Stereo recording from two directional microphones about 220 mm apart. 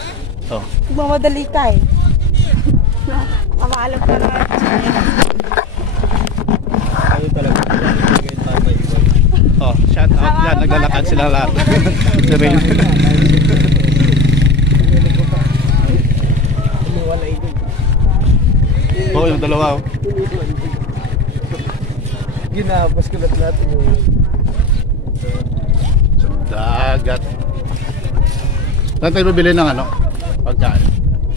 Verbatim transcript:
Oh. Mamadali ka eh. Kamaalam ka na. Ayaw talaga. Oh, shout out dyan. Naglalakad sila lahat. Si Rain. Oo, yung dalawa. Ginabas ko lahat mo. Dagat. Saan tayo bibili ng ano? Pagkain.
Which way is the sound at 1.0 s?
10° right (ahead or behind).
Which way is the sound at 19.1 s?
Centre (ahead or behind).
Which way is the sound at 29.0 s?
5° right (ahead or behind).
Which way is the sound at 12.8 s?
50° right (ahead or behind).